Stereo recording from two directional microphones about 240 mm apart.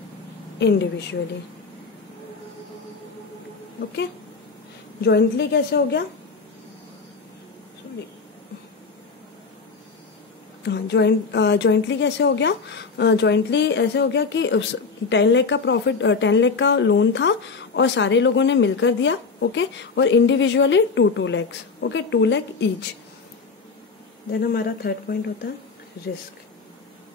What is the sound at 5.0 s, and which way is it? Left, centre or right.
A woman's voice, left.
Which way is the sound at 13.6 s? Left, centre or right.
Left.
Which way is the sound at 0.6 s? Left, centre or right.
Left.